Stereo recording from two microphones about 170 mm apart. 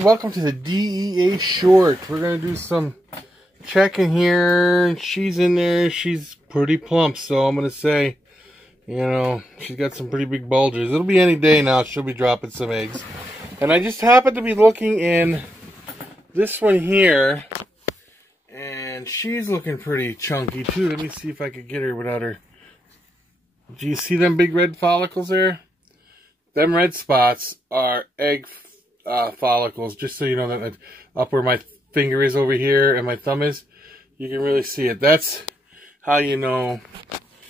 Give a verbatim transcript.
Welcome to the D E A short. We're going to do some checking here. She's in there. She's pretty plump, so I'm going to say, you know, she's got some pretty big bulges. It'll be any day now. She'll be dropping some eggs. And I just happened to be looking in this one here, and she's looking pretty chunky too. Let me see if I could get her without her. Do you see them big red follicles there? Them red spots are egg uh, follicles, just so you know, that up where my finger is over here and my thumb is, you can really see it. That's how you know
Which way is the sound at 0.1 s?
20° right (ahead or behind).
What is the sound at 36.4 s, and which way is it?
Speech, 10° right (ahead or behind).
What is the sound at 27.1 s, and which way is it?
Speech, 60° right (ahead or behind).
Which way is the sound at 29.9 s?
60° right (ahead or behind).